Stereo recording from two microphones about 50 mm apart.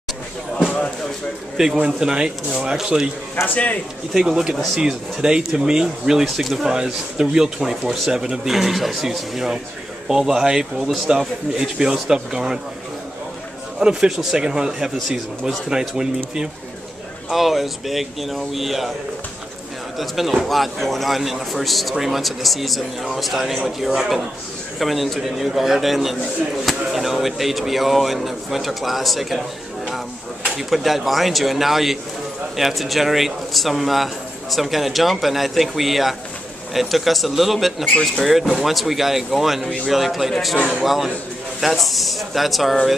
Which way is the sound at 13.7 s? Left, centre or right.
Centre.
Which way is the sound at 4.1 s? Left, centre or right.
Centre.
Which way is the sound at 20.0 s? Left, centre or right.
Centre.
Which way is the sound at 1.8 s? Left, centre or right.
Centre.